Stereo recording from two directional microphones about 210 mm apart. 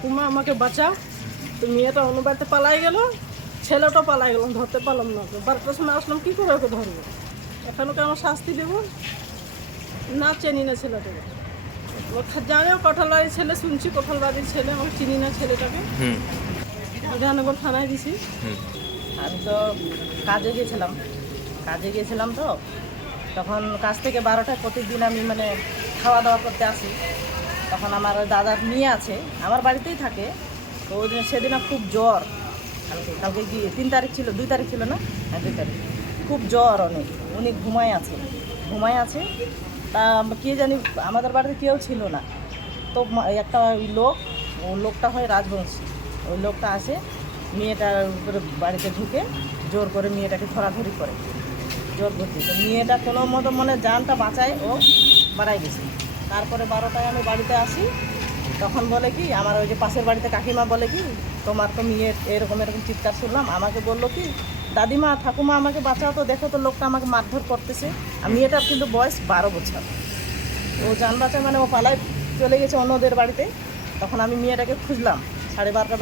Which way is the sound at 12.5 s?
30° right (ahead or behind).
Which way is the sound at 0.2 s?
25° right (ahead or behind).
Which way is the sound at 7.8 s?
30° right (ahead or behind).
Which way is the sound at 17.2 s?
25° right (ahead or behind).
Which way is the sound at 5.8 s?
25° right (ahead or behind).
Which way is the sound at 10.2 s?
30° right (ahead or behind).